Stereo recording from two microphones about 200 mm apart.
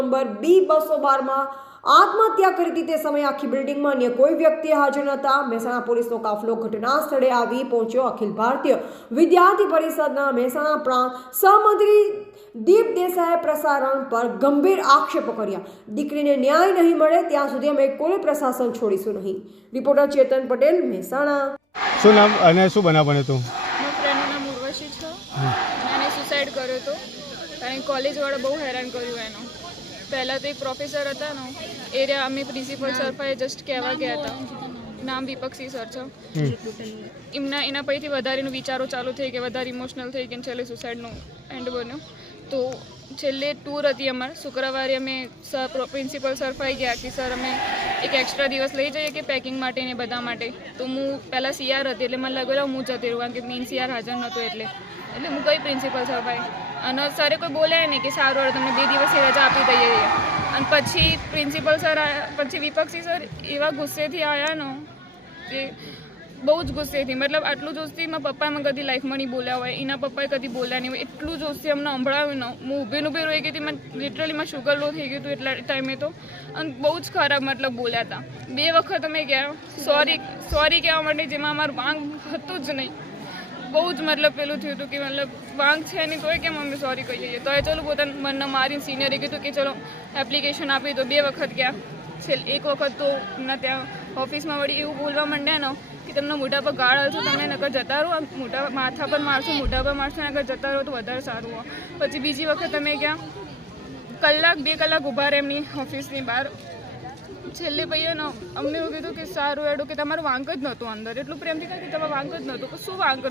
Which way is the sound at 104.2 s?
10° right (ahead or behind).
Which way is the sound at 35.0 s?
5° right (ahead or behind).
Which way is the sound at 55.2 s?
10° right (ahead or behind).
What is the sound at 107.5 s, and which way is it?
Speech, 15° right (ahead or behind).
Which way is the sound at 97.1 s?
25° right (ahead or behind).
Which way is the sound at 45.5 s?
5° right (ahead or behind).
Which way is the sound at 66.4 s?
10° right (ahead or behind).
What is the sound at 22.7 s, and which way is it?
Speech, 35° left (ahead or behind).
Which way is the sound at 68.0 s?
10° right (ahead or behind).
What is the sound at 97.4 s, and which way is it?
Speech, 10° right (ahead or behind).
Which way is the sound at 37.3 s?
5° right (ahead or behind).